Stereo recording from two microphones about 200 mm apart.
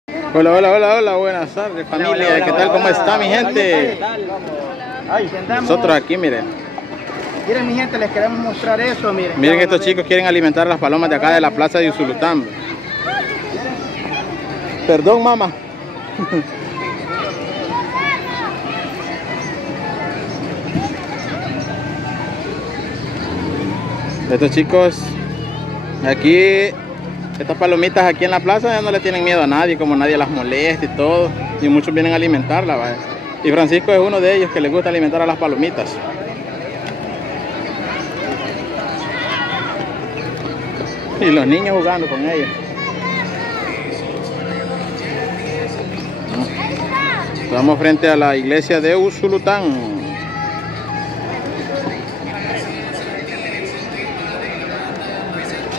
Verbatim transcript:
Hola, hola, hola, hola, buenas tardes familia, hola, hola, ¿qué tal? Hola, ¿cómo hola, está hola, mi gente? Nosotros aquí, miren. Miren mi gente, les queremos mostrar esto, miren. Miren, estos chicos quieren alimentar las palomas de acá de la plaza de Usulután. Perdón, mamá. Estos chicos, aquí, estas palomitas aquí en la plaza ya no le tienen miedo a nadie, como nadie las molesta y todo, y muchos vienen a alimentarla, ¿vale? Y Francisco es uno de ellos que les gusta alimentar a las palomitas. Y los niños jugando con ellas. Estamos frente a la iglesia de Usulután.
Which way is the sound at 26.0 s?
5° right (ahead or behind).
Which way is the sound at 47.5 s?
Centre (ahead or behind).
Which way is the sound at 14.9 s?
20° right (ahead or behind).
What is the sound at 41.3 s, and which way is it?
Speech, 5° right (ahead or behind).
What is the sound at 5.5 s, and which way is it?
Speech, centre (ahead or behind).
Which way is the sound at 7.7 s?
5° left (ahead or behind).